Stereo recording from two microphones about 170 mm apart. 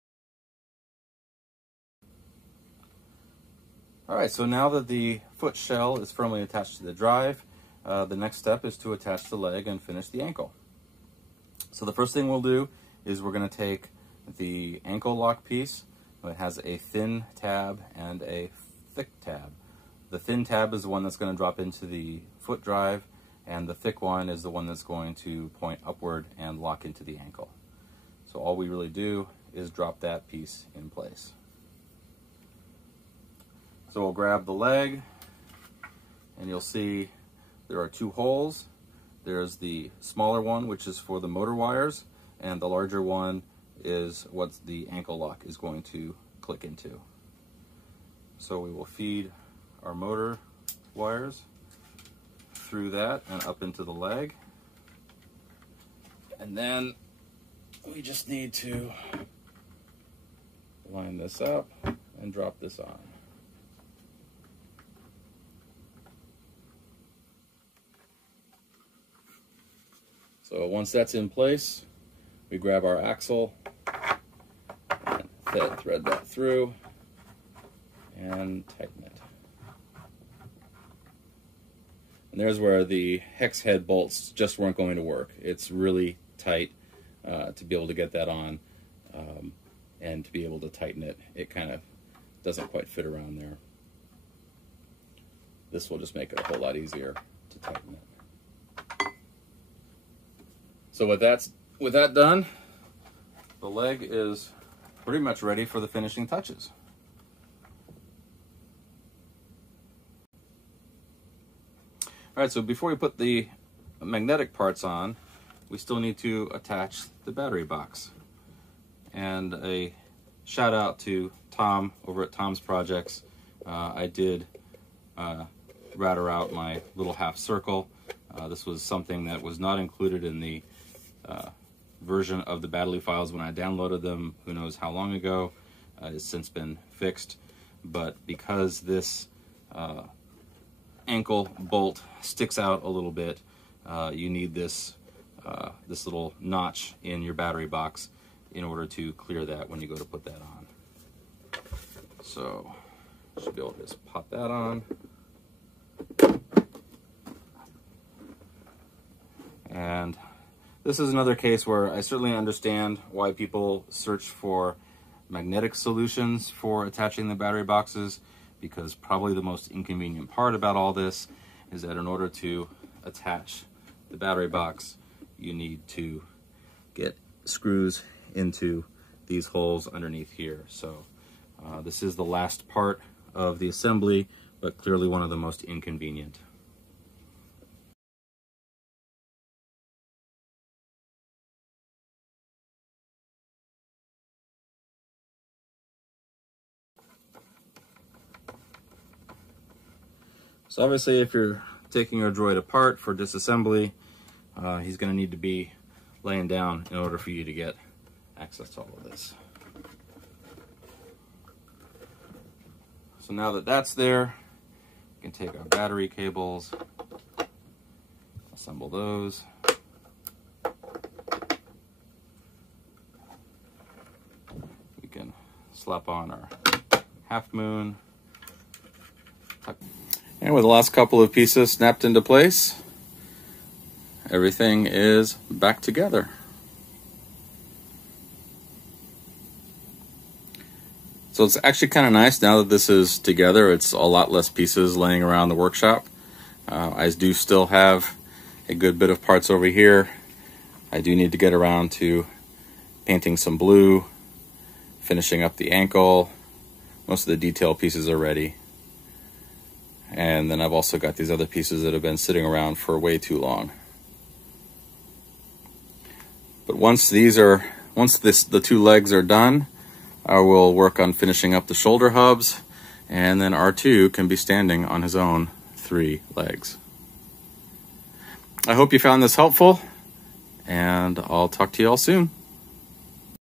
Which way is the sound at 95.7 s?
40° right (ahead or behind).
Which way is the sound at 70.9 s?
45° right (ahead or behind).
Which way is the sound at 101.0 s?
45° right (ahead or behind).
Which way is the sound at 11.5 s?
15° right (ahead or behind).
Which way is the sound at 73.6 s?
5° right (ahead or behind).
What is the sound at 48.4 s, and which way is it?
Speech, 15° right (ahead or behind).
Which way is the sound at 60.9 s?
45° right (ahead or behind).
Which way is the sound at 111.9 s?
5° left (ahead or behind).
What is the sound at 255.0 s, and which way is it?
Speech, centre (ahead or behind).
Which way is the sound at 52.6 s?
15° right (ahead or behind).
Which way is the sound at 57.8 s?
45° right (ahead or behind).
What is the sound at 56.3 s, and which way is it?
Speech, 25° right (ahead or behind).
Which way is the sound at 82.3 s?
45° right (ahead or behind).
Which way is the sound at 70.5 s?
45° right (ahead or behind).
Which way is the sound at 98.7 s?
Centre (ahead or behind).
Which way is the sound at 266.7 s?
Centre (ahead or behind).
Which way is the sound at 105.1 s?
15° right (ahead or behind).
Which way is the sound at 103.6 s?
30° right (ahead or behind).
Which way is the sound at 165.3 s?
10° left (ahead or behind).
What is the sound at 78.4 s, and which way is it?
Speech, 40° right (ahead or behind).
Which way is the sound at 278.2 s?
Centre (ahead or behind).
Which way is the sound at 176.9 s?
20° left (ahead or behind).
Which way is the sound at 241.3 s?
Centre (ahead or behind).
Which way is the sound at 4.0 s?
20° right (ahead or behind).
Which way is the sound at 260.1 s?
Centre (ahead or behind).